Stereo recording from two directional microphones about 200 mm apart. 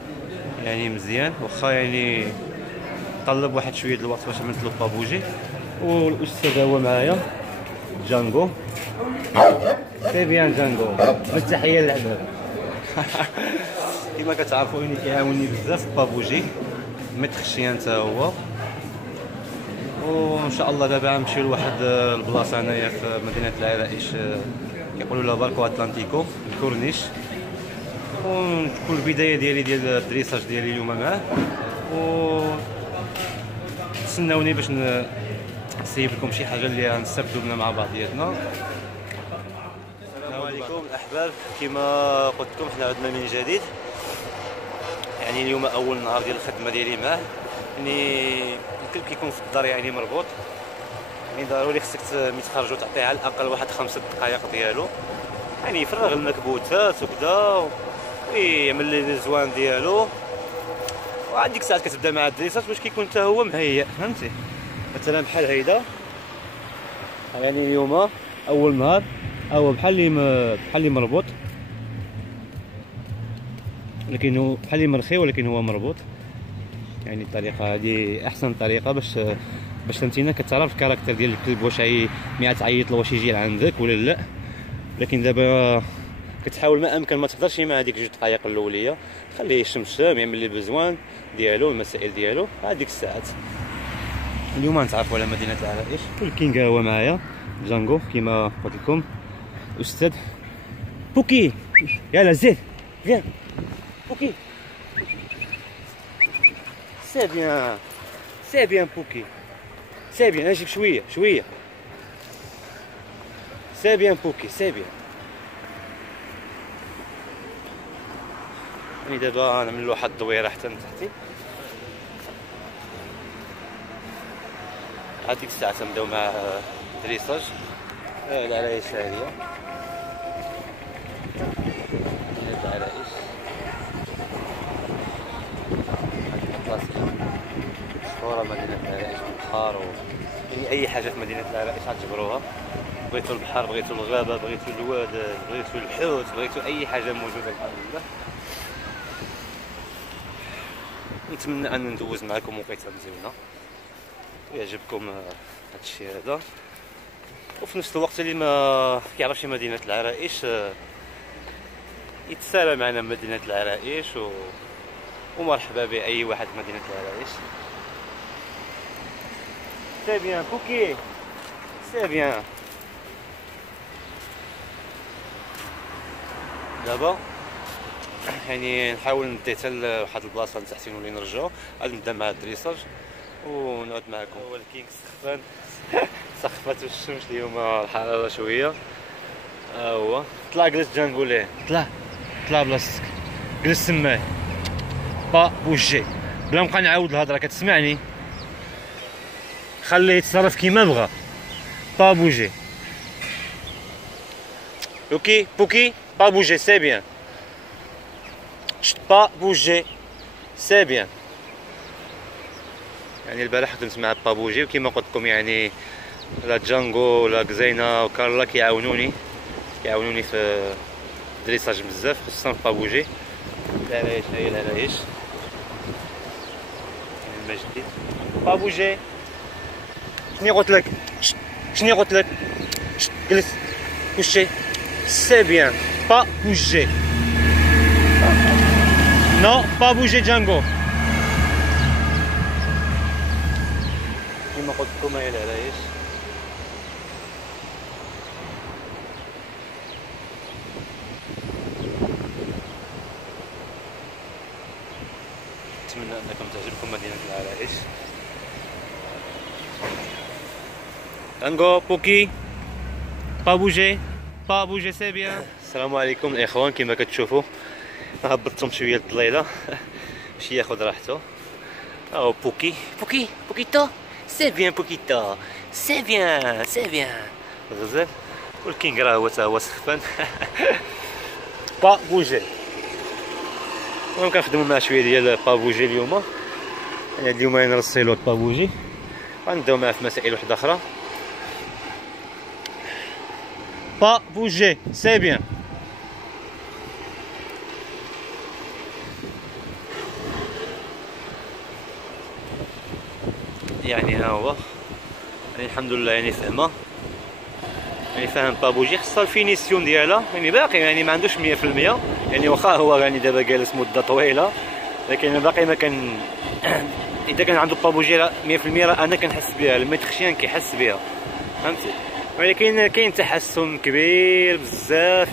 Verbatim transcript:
يعني مزيان، واخا يعني طلب واحد شويه د الوقت باش نمثلو الطابوجي. والاستاذ هو معايا جانجو. سي بيان جانجو، بالتحيه للعباد. كما كتعرفوني كيعاوني بزاف الطابوجي، متخشيان حتى هو. وان شاء الله دابا غنمشيو لواحد البلاصه هنايا في مدينه العرائش كيقولوا لها باركو اتلانتيكو الكورنيش، وتكون البدايه ديالي ديال الدريساج ديالي اليوم معاه. و تسناوني باش نسيب لكم شي حاجه اللي غنستافدوا منها مع بعضياتنا. السلام عليكم الاحباب، كما قلت لكم حنا عدنا من جديد. يعني اليوم اول نهار ديال الخدمه ديالي معاه. يعني الكلب كيكون في الدار يعني مربوط، يعني ضروري خصك ملي تخرجوا تعطيه على الاقل واحد خمسة دقائق ديالو، يعني يفرغ المكبوتات وكذا ويعمل لي الزوان ديالو. وعاد ديك الساعات كتبدا مع الدريسات باش كيكون حتى هو مهيئ، فهمتي؟ مثلا بحال هيدا، يعني اليوم اول نهار هو بحال اللي بحال اللي مربوط، لكن هو بحال اللي مرخي ولكن هو مربوط. يعني الطريقه هذه احسن طريقه باش باش انتينا كتعرف الكاركتر ديال الكلب، واش هي مي تعيط له واش يجي لعندك ولا لا. لكن دابا كتحاول ما امكن ما تهضرش مع هذيك جوج دقائق الاوليه، خليه يشمشم يعمل لي بزوان ديالو المسائل ديالو. هذيك الساعات اليوم نتعرفوا على مدينه العرائش. والكينغ هو معايا جانجو كما قلت لكم. استاذ بوكي، يلا زيد فين بوكي، سي بيان سي بيان بوكي، سي بيان. اجيب شويه شويه، سي بيان بوكي سي بيان. يعني دابا نعمل له واحد الدويره حتى لتحتي، هذيك الساعه تنبداو مع دريساج. هذا على يساريه هذا العرائش مشهوره مدينه العرائش بالبحر، و يعني اي حاجه في مدينه العرائش غتجبروها. بغيتو البحر، بغيتو الغابه، بغيتو الواد، بغيتو الحوت، بغيتو اي حاجه موجوده الحمد لله. نتمنى ان ندوز معكم وقيته مزيونه ويعجبكم هذا الشيء هذا. وفي نفس الوقت اللي ما كيعرفش مدينه العرائش يتسالى معنا مدينه العرائش، و... ومرحبا باي واحد في مدينه العرائش. سي بيان بوكي سي بيان. دابا يعني نحاول ندي حتى لواحد البلاصه لتحتين ولي نرجعو. غادي نبدا مع الدريساج ونعود معكم. هو الكينغ سخفان سخفات الشمس اليوم الحراره شويه. ها هو طلع جلس جا نقول ليه طلع طلع بلاصتك جلس تماك با بوجي بلا نبقى نعاود الهضره. كتسمعني؟ خليه يتصرف كيما بغا. با بوجي اوكي بوكي با بوجي سي بيان. با بوجي سي بيان. يعني البارح خدمت مع با بوجي وكيما قلت لكم يعني لا جانجو ولا كزينه وكارلا كيعاونوني كيعاونوني في الدريساج بزاف خصوصا با بوجي. العرايش هاهي العرايش ما جديد. با بوجي شني قلت لك شني قلت لك جلس وشي سي بيان. با بوجي نو با بوجي جانجو. كيما قلت لكم هاهي العرايش نتمنى انكم تعجبكم مدينه العرايش. جانجو بوكي با بوجي با بوجي سي بيان. السلام عليكم الاخوان. كما كتشوفوا هبطتهم شويه الظليله باش ياخذ راحته. او بوكي بوكي بوكيتو سي بيان بوكيتو سي بيان سي بيان الغزال. والكينغ راه هو تا هو سخفان با بوجي. المهم كنخدمو مع شويه ديال با بوجي اليوم. يعني هاد اليومين نرسلو با بوجي غنبداو معاه في مسائل وحده اخرى. با بوجي سي بيان. يعني ها هو يعني الحمد لله يعني فهمه يعني فاهم با بوجي. خصها الفينيسيون ديالها يعني باقي يعني ما عندوش مية في المية. يعني واخا هو يعني دابا جالس مده طويله لكن باقي ما كان اذا كان عنده با بوجي مية في المية راه انا كنحس بها. الميتريشيان كيحس بها فهمتي. ولكن كاين تحسن كبير بزاف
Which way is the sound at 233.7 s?
50° left (ahead or behind).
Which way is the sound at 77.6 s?
25° left (ahead or behind).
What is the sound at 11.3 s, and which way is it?
A man's voice, 15° left (ahead or behind).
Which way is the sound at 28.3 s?
10° left (ahead or behind).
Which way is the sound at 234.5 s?
45° left (ahead or behind).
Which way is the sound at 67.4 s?
20° left (ahead or behind).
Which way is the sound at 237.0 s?
50° left (ahead or behind).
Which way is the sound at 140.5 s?
15° left (ahead or behind).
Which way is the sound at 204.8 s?
Centre (ahead or behind).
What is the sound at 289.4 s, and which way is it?
Speech, 10° left (ahead or behind).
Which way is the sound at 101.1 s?
35° left (ahead or behind).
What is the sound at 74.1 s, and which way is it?
Speech, 35° left (ahead or behind).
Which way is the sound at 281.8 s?
Centre (ahead or behind).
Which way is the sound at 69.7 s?
30° left (ahead or behind).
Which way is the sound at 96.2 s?
45° left (ahead or behind).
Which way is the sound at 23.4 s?
15° left (ahead or behind).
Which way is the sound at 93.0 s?
30° left (ahead or behind).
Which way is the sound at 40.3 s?
10° left (ahead or behind).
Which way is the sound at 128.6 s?
15° left (ahead or behind).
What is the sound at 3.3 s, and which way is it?
A man's voice, 10° left (ahead or behind).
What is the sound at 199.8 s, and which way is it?
Speech, 5° left (ahead or behind).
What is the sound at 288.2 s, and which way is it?
Speech, 25° left (ahead or behind).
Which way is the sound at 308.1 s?
5° left (ahead or behind).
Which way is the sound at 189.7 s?
5° right (ahead or behind).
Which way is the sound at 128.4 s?
25° left (ahead or behind).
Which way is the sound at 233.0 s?
5° left (ahead or behind).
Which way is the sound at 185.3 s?
10° right (ahead or behind).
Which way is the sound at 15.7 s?
15° left (ahead or behind).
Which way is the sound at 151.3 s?
5° right (ahead or behind).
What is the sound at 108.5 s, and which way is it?
Speech, 45° left (ahead or behind).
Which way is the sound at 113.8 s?
35° left (ahead or behind).